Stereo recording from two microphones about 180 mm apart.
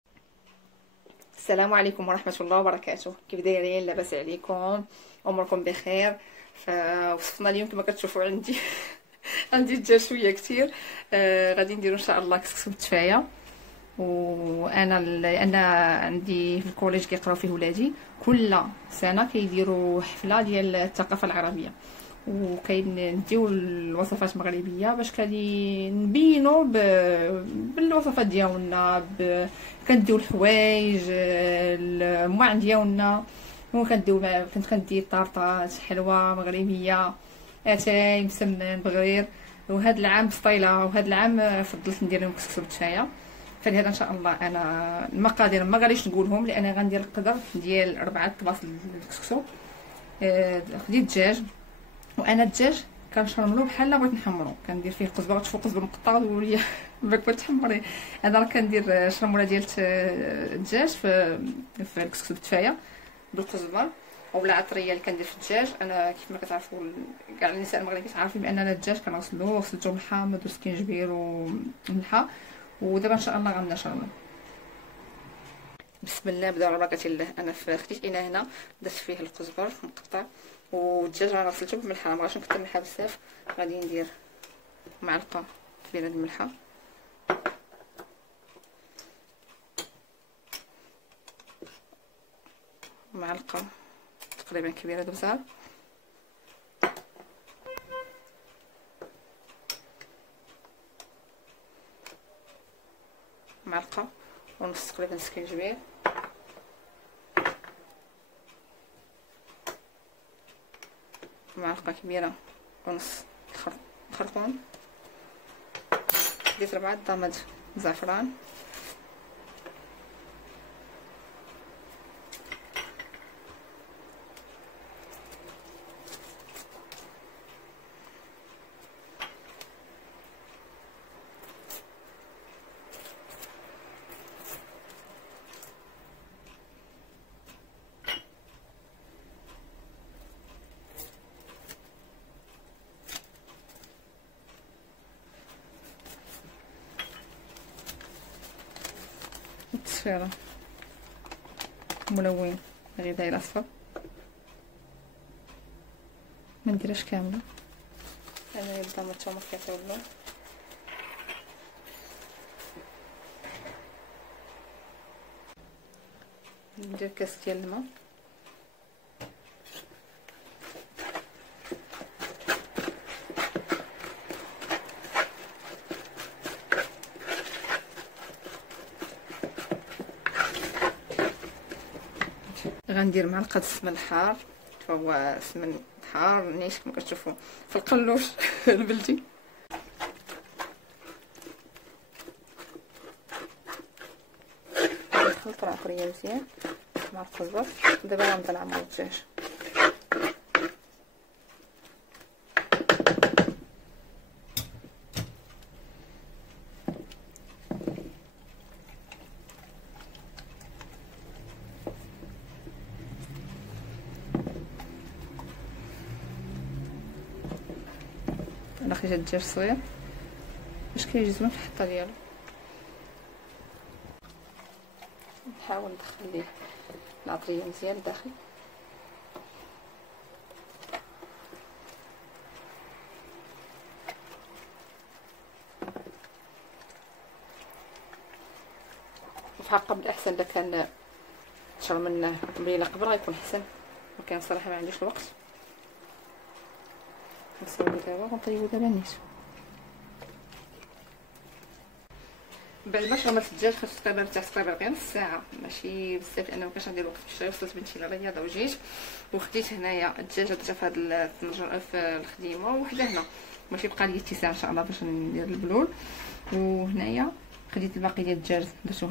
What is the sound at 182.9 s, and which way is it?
Speech, 65° left (ahead or behind).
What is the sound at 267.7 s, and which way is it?
Speech, 50° left (ahead or behind).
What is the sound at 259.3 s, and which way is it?
Speech, 60° left (ahead or behind).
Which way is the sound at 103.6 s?
65° left (ahead or behind).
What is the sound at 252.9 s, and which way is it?
Speech, 55° left (ahead or behind).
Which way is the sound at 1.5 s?
35° left (ahead or behind).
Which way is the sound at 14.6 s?
45° left (ahead or behind).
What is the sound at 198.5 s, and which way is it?
Speech, 10° right (ahead or behind).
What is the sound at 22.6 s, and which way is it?
A woman's voice, 40° left (ahead or behind).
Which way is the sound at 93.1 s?
60° left (ahead or behind).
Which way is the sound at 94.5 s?
60° left (ahead or behind).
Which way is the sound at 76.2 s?
65° left (ahead or behind).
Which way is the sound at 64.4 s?
55° left (ahead or behind).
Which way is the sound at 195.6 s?
15° right (ahead or behind).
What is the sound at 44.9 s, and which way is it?
Speech, 50° left (ahead or behind).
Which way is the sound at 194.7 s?
Centre (ahead or behind).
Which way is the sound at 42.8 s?
45° left (ahead or behind).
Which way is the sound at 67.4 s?
50° left (ahead or behind).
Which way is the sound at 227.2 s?
25° left (ahead or behind).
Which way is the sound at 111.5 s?
60° left (ahead or behind).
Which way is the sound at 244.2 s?
50° left (ahead or behind).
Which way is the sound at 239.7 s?
30° left (ahead or behind).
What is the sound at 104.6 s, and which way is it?
Speech, 70° left (ahead or behind).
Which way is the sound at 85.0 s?
60° left (ahead or behind).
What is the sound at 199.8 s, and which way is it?
Filing, 5° left (ahead or behind).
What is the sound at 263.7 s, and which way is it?
Speech, 55° left (ahead or behind).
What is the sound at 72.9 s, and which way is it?
Speech, 60° left (ahead or behind).